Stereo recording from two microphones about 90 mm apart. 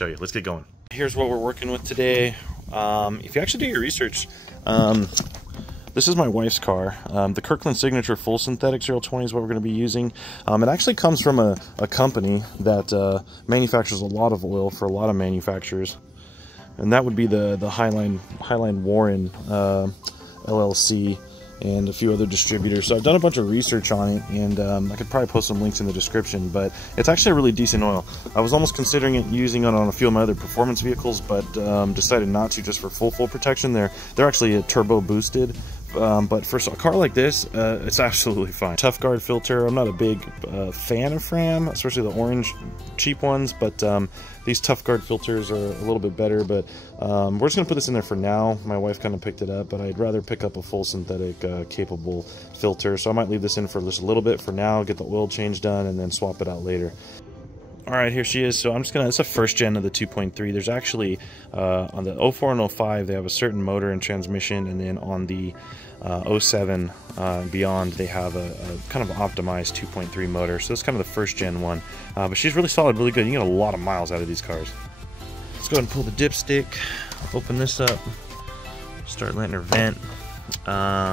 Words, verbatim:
show you. Let's get going. Here's what we're working with today. Um, if you actually do your research, um, this is my wife's car. Um, the Kirkland Signature Full Synthetic zero twenty is what we're going to be using. Um, it actually comes from a, a company that uh, manufactures a lot of oil for a lot of manufacturers, and that would be the the Highline Highline Warren uh, L L C and a few other distributors. So I've done a bunch of research on it, and um, I could probably post some links in the description, but it's actually a really decent oil. I was almost considering it using it on a few of my other performance vehicles, but um, decided not to, just for full full protection. They're they're actually a turbo boosted, um, but for a car like this, uh, it's absolutely fine. Tough Guard filter. I'm not a big uh, fan of Fram, especially the orange cheap ones, but um, these Tough Guard filters are a little bit better. But um, we're just gonna put this in there for now. My wife kind of picked it up, but I'd rather pick up a full synthetic uh, capable filter, so I might leave this in for just a little bit for now, get the oil change done, and then swap it out later. All right, here she is. So I'm just gonna, it's a first gen of the two point three. There's actually uh, on the oh four and oh five they have a certain motor and transmission, and then on the uh, oh seven uh, and beyond they have a, a kind of optimized two point three motor. So that's kind of the first gen one, uh, but she's really solid, really good. You get a lot of miles out of these cars. Let's go ahead and pull the dipstick, open this up, start letting her vent. Um,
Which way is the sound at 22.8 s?
85° left.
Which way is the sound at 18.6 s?
35° left (ahead or behind).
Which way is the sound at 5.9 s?
20° left (ahead or behind).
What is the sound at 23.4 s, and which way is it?
Speech, 50° left (ahead or behind).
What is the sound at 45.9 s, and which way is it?
Speech, 30° left (ahead or behind).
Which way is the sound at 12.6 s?
65° left (ahead or behind).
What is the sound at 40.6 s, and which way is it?
Speech, 30° left (ahead or behind).